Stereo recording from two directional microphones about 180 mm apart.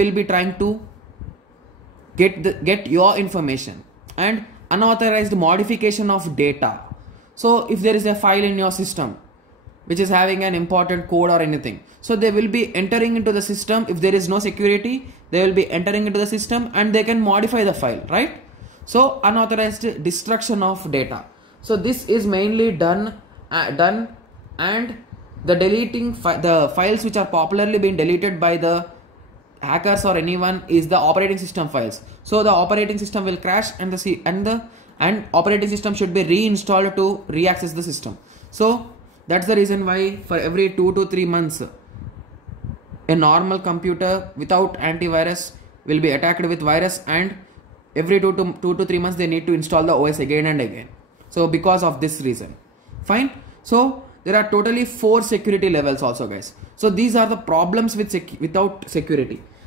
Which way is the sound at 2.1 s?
45° right (ahead or behind).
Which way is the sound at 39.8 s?
55° right (ahead or behind).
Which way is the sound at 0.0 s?
45° right (ahead or behind).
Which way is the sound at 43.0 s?
45° right (ahead or behind).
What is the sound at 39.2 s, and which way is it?
Speech, 40° right (ahead or behind).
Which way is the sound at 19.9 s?
40° right (ahead or behind).